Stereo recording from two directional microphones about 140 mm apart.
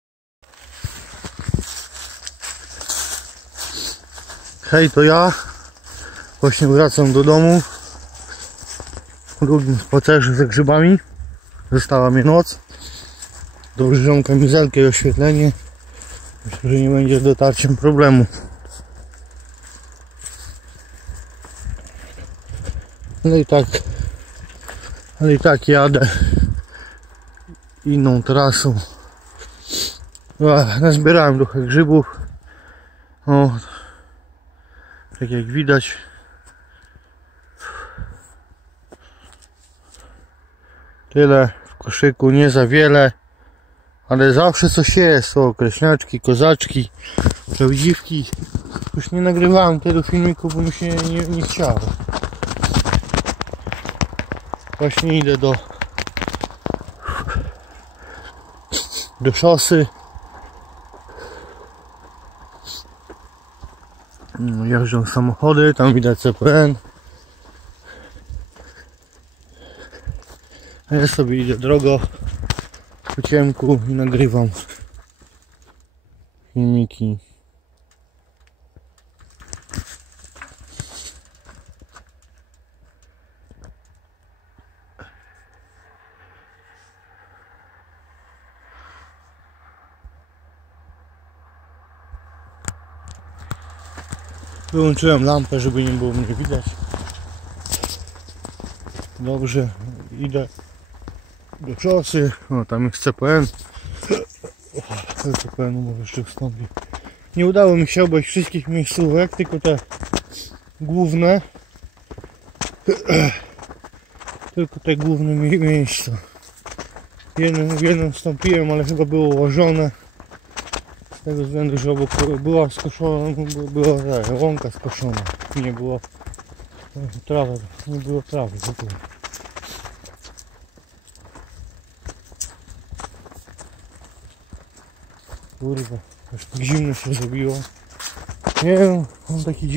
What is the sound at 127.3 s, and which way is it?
Speech, 45° right (ahead or behind).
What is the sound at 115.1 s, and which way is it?
Speech, 80° right.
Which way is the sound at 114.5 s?
55° right (ahead or behind).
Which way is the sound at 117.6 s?
60° right (ahead or behind).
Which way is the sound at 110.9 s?
70° right (ahead or behind).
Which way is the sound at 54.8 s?
50° right (ahead or behind).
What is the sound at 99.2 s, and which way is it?
Speech, 55° right (ahead or behind).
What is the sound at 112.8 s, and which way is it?
Speech, 80° right.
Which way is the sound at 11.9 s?
20° right (ahead or behind).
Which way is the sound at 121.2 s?
65° right (ahead or behind).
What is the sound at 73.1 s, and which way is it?
Speech, 35° right (ahead or behind).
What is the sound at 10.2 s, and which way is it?
Speech, 25° left (ahead or behind).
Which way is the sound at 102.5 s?
10° right (ahead or behind).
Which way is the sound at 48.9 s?
45° right (ahead or behind).